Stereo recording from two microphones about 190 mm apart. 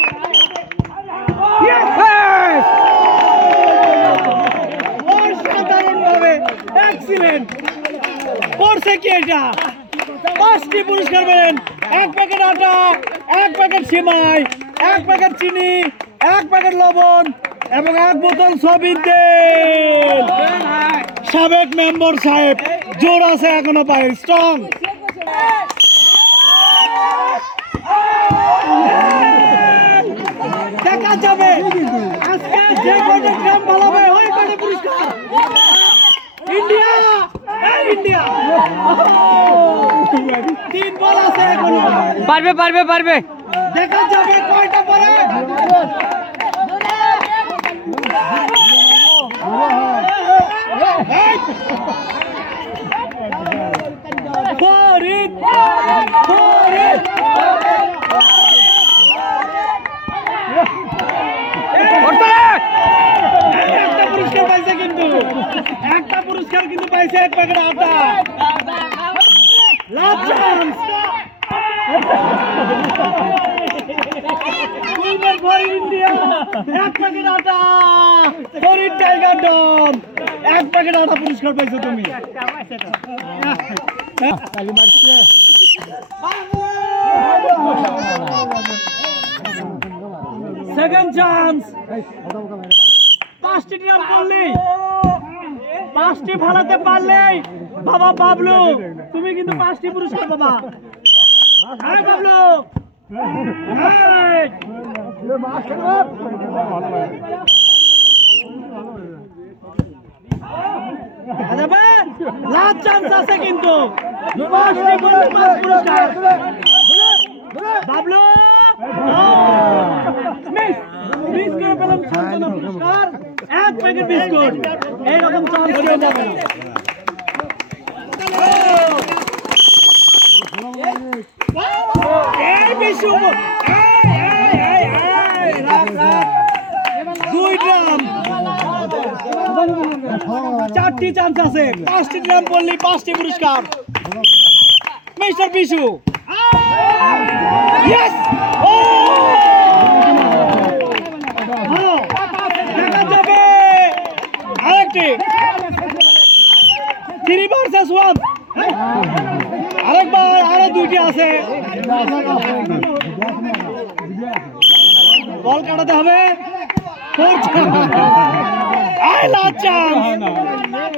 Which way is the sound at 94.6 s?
25° right (ahead or behind).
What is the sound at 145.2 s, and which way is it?
Speech, 50° right (ahead or behind).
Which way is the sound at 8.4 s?
60° right (ahead or behind).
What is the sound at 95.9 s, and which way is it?
A man's voice, 80° right.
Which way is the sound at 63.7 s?
70° right (ahead or behind).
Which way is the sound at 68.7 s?
30° right (ahead or behind).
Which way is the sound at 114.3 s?
25° right (ahead or behind).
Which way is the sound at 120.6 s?
65° right (ahead or behind).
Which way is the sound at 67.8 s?
60° right (ahead or behind).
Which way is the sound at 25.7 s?
65° right (ahead or behind).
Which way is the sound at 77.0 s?
45° right (ahead or behind).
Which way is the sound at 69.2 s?
70° right (ahead or behind).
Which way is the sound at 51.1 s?
60° right (ahead or behind).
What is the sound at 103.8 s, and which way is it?
A man's voice, 75° right (ahead or behind).